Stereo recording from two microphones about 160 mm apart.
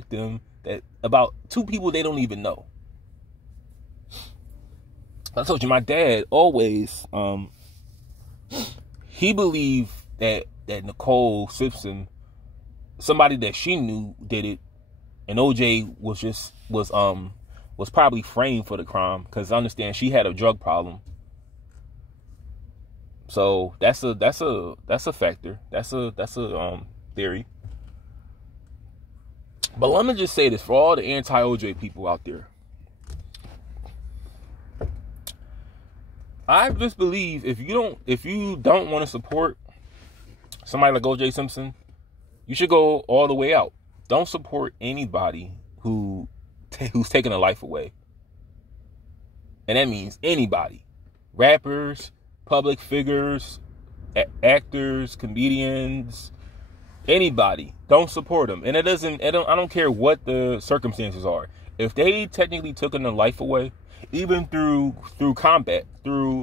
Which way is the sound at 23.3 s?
40° right (ahead or behind).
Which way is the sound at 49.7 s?
40° right (ahead or behind).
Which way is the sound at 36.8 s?
40° right (ahead or behind).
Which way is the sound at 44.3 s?
35° right (ahead or behind).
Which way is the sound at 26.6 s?
30° right (ahead or behind).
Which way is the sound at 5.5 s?
40° right (ahead or behind).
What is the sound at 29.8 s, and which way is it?
Speech, 45° right (ahead or behind).